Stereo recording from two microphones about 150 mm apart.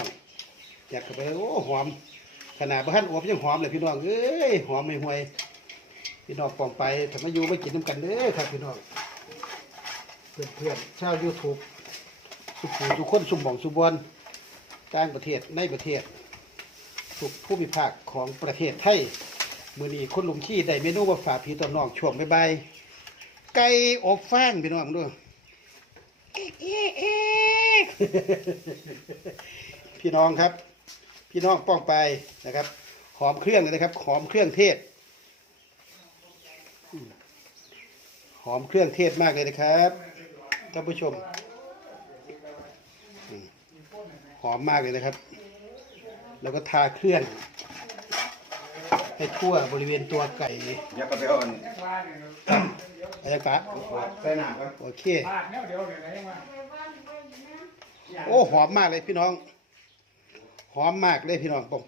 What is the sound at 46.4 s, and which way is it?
Speech, 60° left (ahead or behind).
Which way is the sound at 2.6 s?
55° left (ahead or behind).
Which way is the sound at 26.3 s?
65° left (ahead or behind).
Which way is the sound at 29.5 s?
55° left (ahead or behind).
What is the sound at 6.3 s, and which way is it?
A man's voice, 45° left (ahead or behind).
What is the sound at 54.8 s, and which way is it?
Speech, 55° left (ahead or behind).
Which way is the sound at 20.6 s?
45° left (ahead or behind).